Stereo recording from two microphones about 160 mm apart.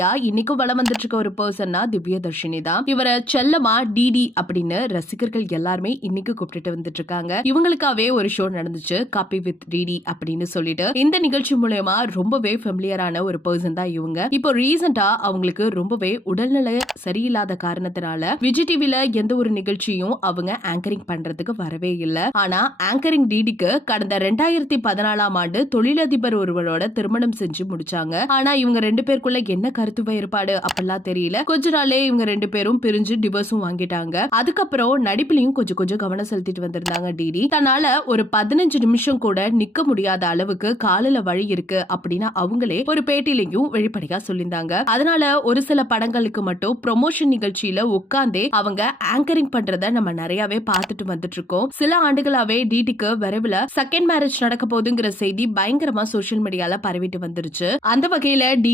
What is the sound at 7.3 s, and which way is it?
Speech, 15° left (ahead or behind).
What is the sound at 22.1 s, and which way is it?
Speech, 15° left (ahead or behind).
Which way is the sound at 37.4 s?
15° left (ahead or behind).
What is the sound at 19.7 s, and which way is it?
Speech, 15° left (ahead or behind).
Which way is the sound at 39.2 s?
15° left (ahead or behind).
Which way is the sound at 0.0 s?
15° left (ahead or behind).